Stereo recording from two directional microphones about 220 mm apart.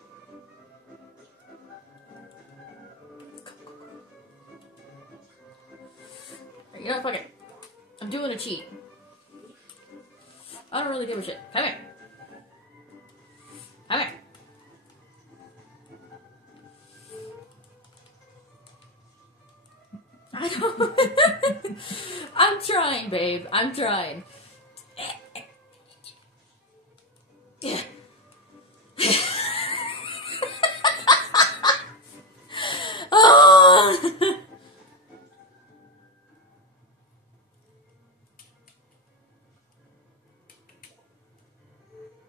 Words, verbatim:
You know what, fuck it. I'm doing a cheat. I don't really give a shit. Come here. Come here. I don't... I'm trying, babe. I'm trying. Oh!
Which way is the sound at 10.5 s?
25° left (ahead or behind).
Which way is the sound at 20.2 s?
25° left (ahead or behind).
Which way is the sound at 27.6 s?
25° left (ahead or behind).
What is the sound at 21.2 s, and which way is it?
Chuckle, 25° left (ahead or behind).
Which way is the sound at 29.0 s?
25° left (ahead or behind).